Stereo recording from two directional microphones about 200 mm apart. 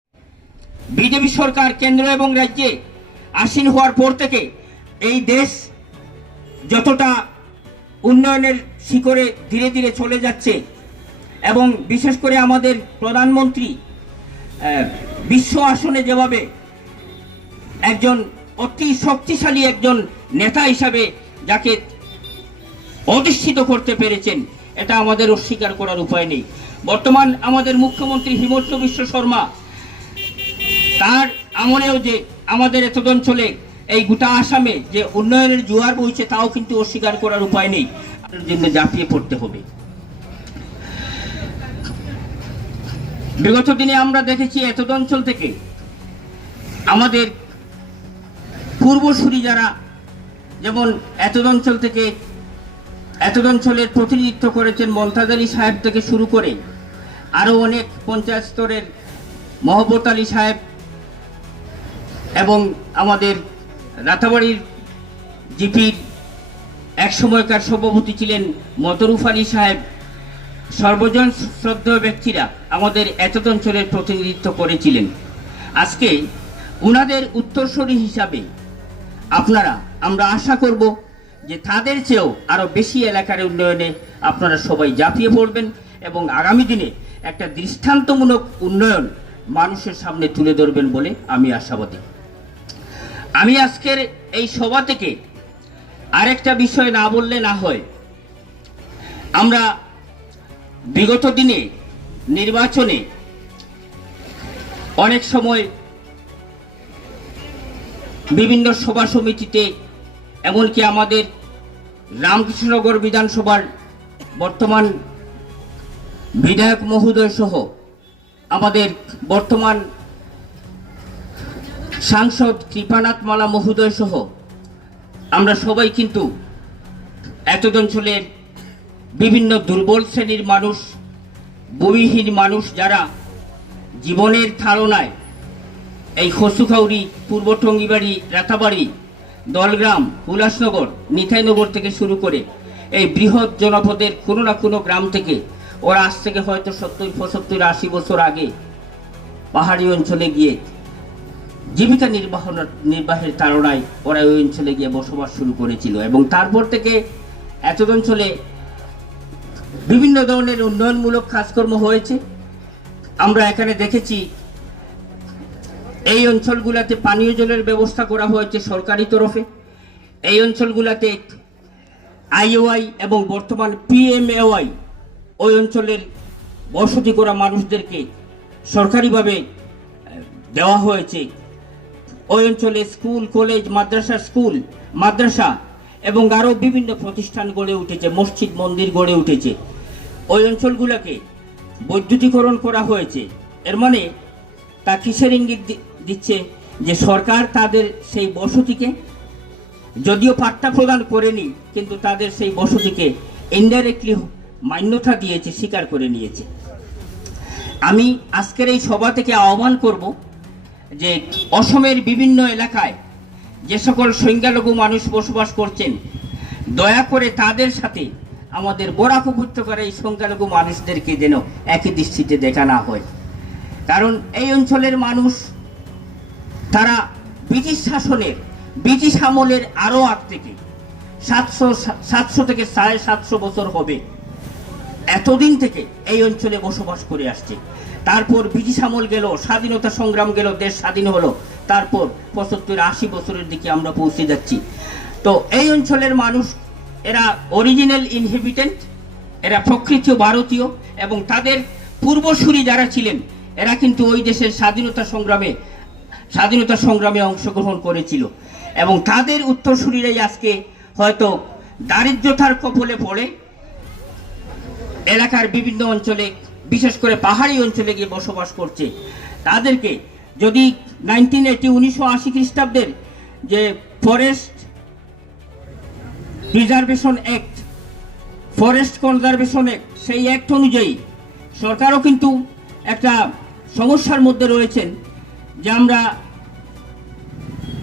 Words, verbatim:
BJP সরকার কেন্দ্র এবং রাজ্যে আসীন হওয়ার পর থেকে এই দেশ যতটা উন্নয়নের শিখরে ধীরে ধীরে চলে যাচ্ছে এবং বিশেষ করে আমাদের প্রধানমন্ত্রী বিশ্ব আসনে যেভাবে একজন অতি শক্তিশালী একজন নেতা হিসাবে যাকে অধিষ্ঠিত করতে পেরেছেন, এটা আমাদের অস্বীকার করার উপায় নেই। বর্তমান আমাদের মুখ্যমন্ত্রী হিমন্ত বিশ্ব শর্মা, তার আমলেও যে আমাদের এত অঞ্চলে এই গোটা আসামে যে উন্নয়নের জোয়ার বইছে তাও কিন্তু অস্বীকার করার উপায় নেই, জন্য ঝাঁপিয়ে পড়তে হবে। বিগত দিনে আমরা দেখেছি এত অঞ্চল থেকে আমাদের পূর্বসূরি যারা, যেমন এত অঞ্চল থেকে এত অঞ্চলের প্রতিনিধিত্ব করেছেন মমতাজ আলী সাহেব থেকে শুরু করে আরও অনেক পঞ্চায়েত স্তরের মহব্বত আলী সাহেব এবং আমাদের রাতাবাড়ির জিপির এক সময়কার সভাপতি ছিলেন মতরুফ আলী সাহেব, সর্বজন শ্রদ্ধেয় ব্যক্তিরা আমাদের এত অঞ্চলের প্রতিনিধিত্ব করেছিলেন। আজকে ওনাদের উত্তরসূরি হিসাবে আপনারা, আমরা আশা করব যে তাদের চেয়েও আরও বেশি এলাকার উন্নয়নে আপনারা সবাই ঝাঁপিয়ে পড়বেন এবং আগামী দিনে একটা দৃষ্টান্তমূলক উন্নয়ন মানুষের সামনে তুলে ধরবেন বলে আমি আশাবাদী। আমি আজকের এই সভা থেকে আরেকটা বিষয় না বললে না হয়, আমরা বিগত দিনে নির্বাচনে অনেক সময় বিভিন্ন সভা সমিতিতে, এমনকি আমাদের রামকৃষ্ণনগর বিধানসভার বর্তমান বিধায়ক মহোদয় সহ আমাদের বর্তমান সাংসদ কৃপানাথ মালা মহোদয় সহ আমরা সবাই কিন্তু এত অঞ্চলের বিভিন্ন দুর্বল শ্রেণীর মানুষ, বইহীন মানুষ যারা জীবনের ধারণায় এই খসুখাউড়ি, পূর্ব টঙ্গিবাড়ি, রাতাবাড়ি, দলগ্রাম, উল্লাসনগর, নিতাইনগর থেকে শুরু করে এই বৃহৎ জনপদের কোনো না কোনো গ্রাম থেকে ওরা আজ থেকে হয়তো সত্তর পঁচাত্তর আশি বছর আগে পাহাড়ি অঞ্চলে গিয়ে জীবিকা নির্বাহ নির্বাহের তাড়নায় ওরা ওই অঞ্চলে গিয়ে বসবাস শুরু করেছিল এবং তারপর থেকে এত অঞ্চলে বিভিন্ন ধরনের উন্নয়নমূলক কাজকর্ম হয়েছে। আমরা এখানে দেখেছি এই অঞ্চলগুলোতে পানীয় জলের ব্যবস্থা করা হয়েছে সরকারি তরফে। এই অঞ্চলগুলোতে আইওআই এবং বর্তমান পিএমএওয়াই ওই অঞ্চলের বসতি করা মানুষদেরকে সরকারিভাবে দেওয়া হয়েছে। ওই অঞ্চলে স্কুল, কলেজ, মাদ্রাসা, স্কুল, মাদ্রাসা এবং আরও বিভিন্ন প্রতিষ্ঠান গড়ে উঠেছে, মসজিদ, মন্দির গড়ে উঠেছে। ওই অঞ্চলগুলোকে বৈদ্যুতিকরণ করা হয়েছে। এর মানে তা কিসের ইঙ্গিত দিচ্ছে? যে সরকার তাদের সেই বসতিকে যদিও পাট্টা প্রদান করেনি, কিন্তু তাদের সেই বসতিকে ইনডাইরেক্টলি মান্যতা দিয়েছে, স্বীকার করে নিয়েছে। আমি আজকের এই সভা থেকে আহ্বান করব যে অসমের বিভিন্ন এলাকায় যে সকল সংখ্যালঘু মানুষ বসবাস করছেন, দয়া করে তাদের সাথে আমাদের বরাক উপত্যকার এই সংখ্যালঘু মানুষদেরকে যেন একই দৃষ্টিতে দেখা না হয়। কারণ এই অঞ্চলের মানুষ তারা ব্রিটিশ শাসনের, ব্রিটিশ আমলের আরও আগ থেকে সাতশো সাতশো থেকে সাড়ে সাতশো বছর হবে এতদিন থেকে এই অঞ্চলে বসবাস করে আসছে। তারপর ব্রিটিশ আমল গেল, স্বাধীনতা সংগ্রাম গেল, দেশ স্বাধীন হলো, তারপর পঁচাত্তর আশি বছরের দিকে আমরা পৌঁছে যাচ্ছি। তো এই অঞ্চলের মানুষ এরা অরিজিনাল ইনহেবিটেন্ট, এরা প্রকৃত ভারতীয় এবং তাদের পূর্বসূরি যারা ছিলেন এরা কিন্তু ওই দেশের স্বাধীনতা সংগ্রামে স্বাধীনতা সংগ্রামে অংশগ্রহণ করেছিল এবং তাদের উত্তরসূরিরাই আজকে হয়তো দারিদ্রতার কবলে পড়ে এলাকার বিভিন্ন অঞ্চলে, বিশেষ করে পাহাড়ি অঞ্চলে গিয়ে বসবাস করছে। তাদেরকে যদি নাইনটিন এইটি উনিশশো আশি খ্রিস্টাব্দের যে forest preservation act, forest conservation act, সেই অ্যাক্ট অনুযায়ী সরকারও কিন্তু একটা সমস্যার মধ্যে রয়েছেন যে আমরা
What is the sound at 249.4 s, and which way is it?
A man's voice, 25° right (ahead or behind).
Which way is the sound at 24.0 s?
25° right (ahead or behind).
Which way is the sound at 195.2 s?
25° right (ahead or behind).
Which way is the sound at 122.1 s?
25° right (ahead or behind).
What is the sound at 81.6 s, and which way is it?
A man's voice, 20° right (ahead or behind).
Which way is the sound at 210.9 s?
10° right (ahead or behind).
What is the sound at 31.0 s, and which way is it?
A man's voice, 25° right (ahead or behind).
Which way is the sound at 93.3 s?
20° right (ahead or behind).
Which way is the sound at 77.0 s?
5° right (ahead or behind).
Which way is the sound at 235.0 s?
20° right (ahead or behind).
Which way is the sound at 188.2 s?
10° right (ahead or behind).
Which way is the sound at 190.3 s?
25° right (ahead or behind).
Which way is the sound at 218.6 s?
25° right (ahead or behind).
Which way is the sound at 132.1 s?
25° right (ahead or behind).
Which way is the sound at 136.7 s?
25° right (ahead or behind).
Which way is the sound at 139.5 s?
25° right (ahead or behind).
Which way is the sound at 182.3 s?
25° right (ahead or behind).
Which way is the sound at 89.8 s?
20° right (ahead or behind).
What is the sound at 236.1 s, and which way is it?
A man's voice, 20° right (ahead or behind).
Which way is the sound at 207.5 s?
20° right (ahead or behind).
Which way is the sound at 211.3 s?
20° right (ahead or behind).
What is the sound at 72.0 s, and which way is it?
Speech, 15° right (ahead or behind).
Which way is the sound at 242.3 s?
20° right (ahead or behind).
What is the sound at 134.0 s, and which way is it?
A man's voice, 25° right (ahead or behind).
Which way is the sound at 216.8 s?
5° right (ahead or behind).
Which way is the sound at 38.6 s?
15° right (ahead or behind).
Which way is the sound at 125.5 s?
5° right (ahead or behind).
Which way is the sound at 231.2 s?
25° right (ahead or behind).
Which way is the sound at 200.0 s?
20° right (ahead or behind).